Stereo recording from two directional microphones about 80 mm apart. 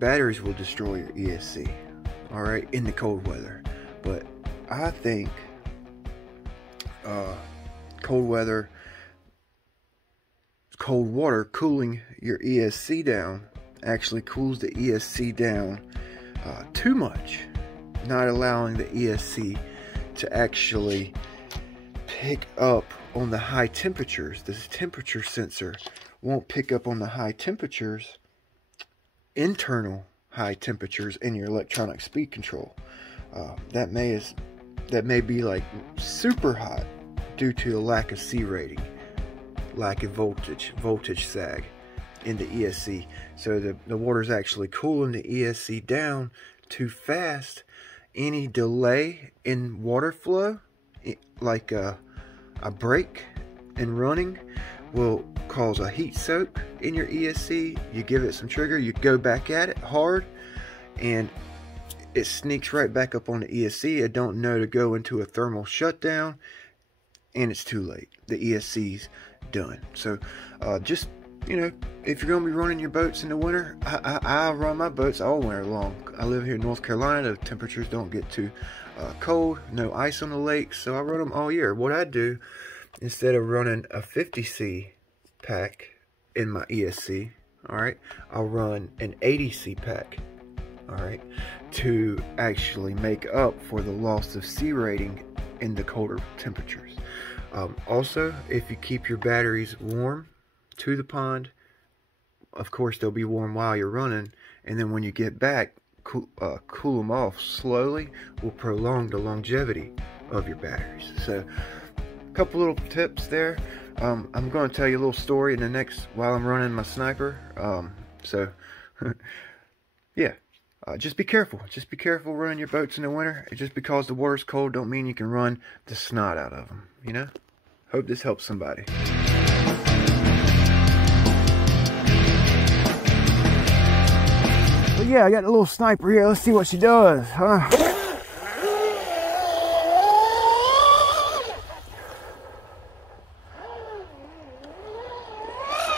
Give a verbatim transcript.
batteries will destroy your E S C, all right, in the cold weather. But I think uh, cold weather, cold water cooling your E S C down actually cools the E S C down uh, too much, not allowing the E S C to actually pick up on the high temperatures. This temperature sensor won't pick up on the high temperatures, internal high temperatures in your electronic speed control. Uh, that may is that may be like super hot due to a lack of C rating, lack of voltage, voltage sag in the E S C. So the, the water's actually cooling the E S C down too fast. Any delay in water flow, like a, a break in running, will cause a heat soak in your E S C. You give it some trigger, you go back at it hard, and it sneaks right back up on the E S C. I don't know to go into a thermal shutdown, and it's too late. The E S C's done. So uh, just, you know, if you're going to be running your boats in the winter, I, I, I run my boats all winter long. I live here in North Carolina. The temperatures don't get too uh, cold, no ice on the lakes, so I run them all year. What I do, instead of running a fifty C pack in my E S C, all right, I'll run an eighty C pack, all right, to actually make up for the loss of C rating in the colder temperatures. Um, also, if you keep your batteries warm to the pond, of course they'll be warm while you're running, and then when you get back, cool, uh, cool them off slowly will prolong the longevity of your batteries. So a couple little tips there. um, I'm going to tell you a little story in the next while I'm running my sniper. Um, so yeah, uh, just be careful just be careful running your boats in the winter. Just because the water's cold don't mean you can run the snot out of them, you know. Hope this helps somebody. Yeah, I got a little sniper here. Let's see what she does, huh?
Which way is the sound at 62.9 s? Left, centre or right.
Left.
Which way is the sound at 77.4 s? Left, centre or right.
Left.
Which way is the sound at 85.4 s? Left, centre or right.
Left.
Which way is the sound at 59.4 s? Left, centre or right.
Left.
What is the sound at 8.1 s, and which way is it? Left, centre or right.
Speech, left.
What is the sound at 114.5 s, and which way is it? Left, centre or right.
Speech, left.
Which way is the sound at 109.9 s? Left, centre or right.
Centre.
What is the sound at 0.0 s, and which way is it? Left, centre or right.
Speech, left.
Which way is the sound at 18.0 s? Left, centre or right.
Left.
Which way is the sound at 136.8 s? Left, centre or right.
Left.